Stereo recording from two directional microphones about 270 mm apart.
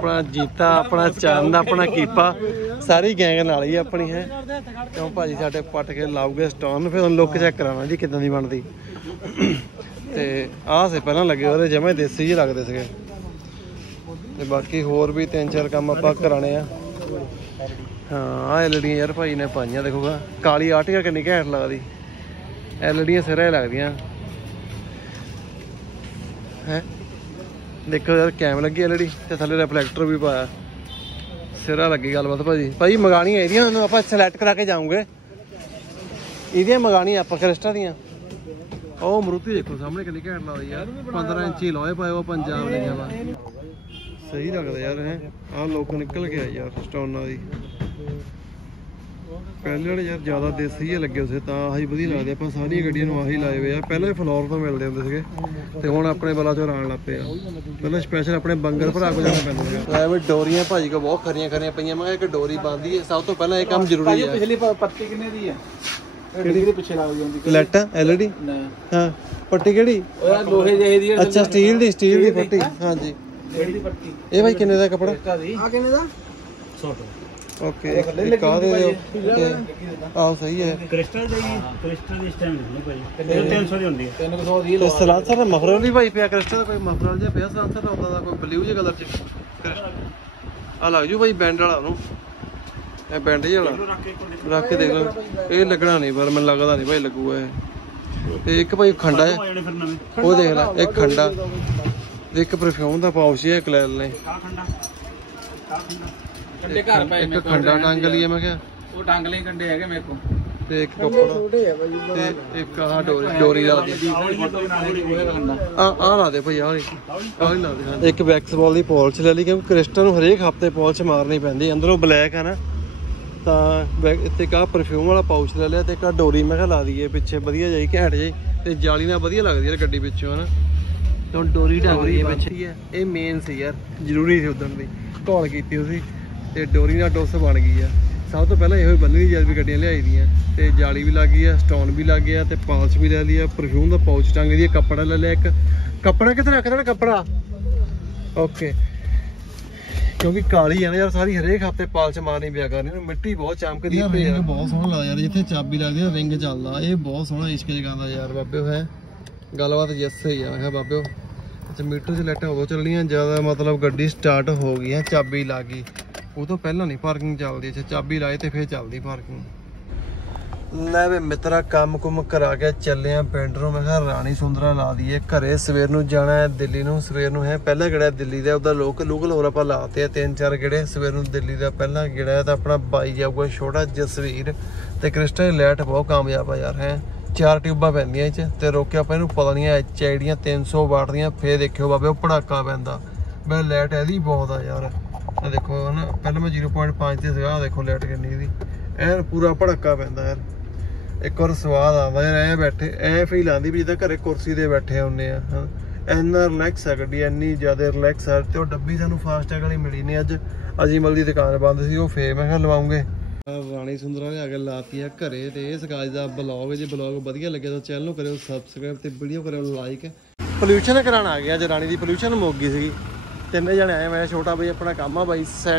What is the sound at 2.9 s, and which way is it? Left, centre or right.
Speech, centre.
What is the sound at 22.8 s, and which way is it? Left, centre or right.
Speech, centre.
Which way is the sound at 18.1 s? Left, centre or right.
Centre.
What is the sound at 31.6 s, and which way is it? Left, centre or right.
Speech, centre.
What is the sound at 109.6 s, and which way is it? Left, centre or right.
A man's voice, right.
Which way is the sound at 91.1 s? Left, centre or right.
Centre.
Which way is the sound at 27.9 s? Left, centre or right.
Centre.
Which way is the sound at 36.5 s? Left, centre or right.
Centre.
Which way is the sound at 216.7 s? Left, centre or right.
Centre.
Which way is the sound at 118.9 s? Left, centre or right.
Centre.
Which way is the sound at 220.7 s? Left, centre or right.
Centre.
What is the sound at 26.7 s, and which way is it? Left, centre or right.
Speech, centre.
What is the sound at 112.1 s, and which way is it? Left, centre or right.
Speech, centre.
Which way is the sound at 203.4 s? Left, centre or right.
Centre.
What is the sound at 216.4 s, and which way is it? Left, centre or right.
Speech, left.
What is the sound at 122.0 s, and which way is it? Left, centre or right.
A man's voice, centre.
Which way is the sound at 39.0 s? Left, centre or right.
Centre.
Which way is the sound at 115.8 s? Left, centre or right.
Centre.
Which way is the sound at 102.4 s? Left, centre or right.
Centre.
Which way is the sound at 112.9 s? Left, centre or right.
Centre.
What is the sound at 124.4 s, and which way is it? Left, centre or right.
A man's voice, centre.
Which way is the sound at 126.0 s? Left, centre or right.
Centre.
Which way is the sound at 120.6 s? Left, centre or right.
Left.